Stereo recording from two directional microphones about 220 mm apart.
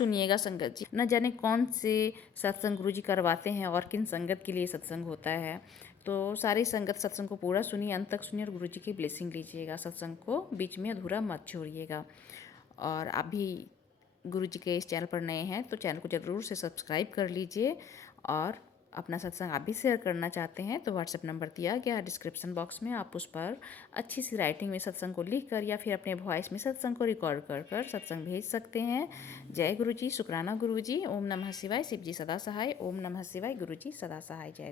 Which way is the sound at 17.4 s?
15° left (ahead or behind).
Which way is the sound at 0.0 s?
20° left (ahead or behind).